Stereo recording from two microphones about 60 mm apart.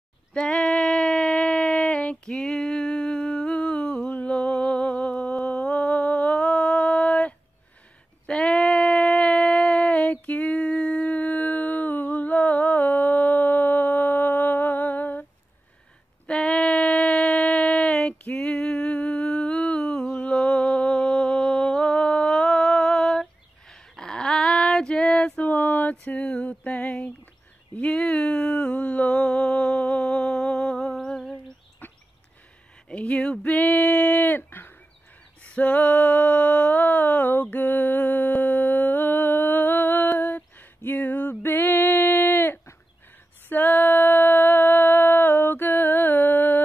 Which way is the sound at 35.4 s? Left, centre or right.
Left.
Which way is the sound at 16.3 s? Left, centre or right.
Centre.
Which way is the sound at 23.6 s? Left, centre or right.
Centre.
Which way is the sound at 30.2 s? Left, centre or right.
Centre.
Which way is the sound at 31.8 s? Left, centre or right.
Left.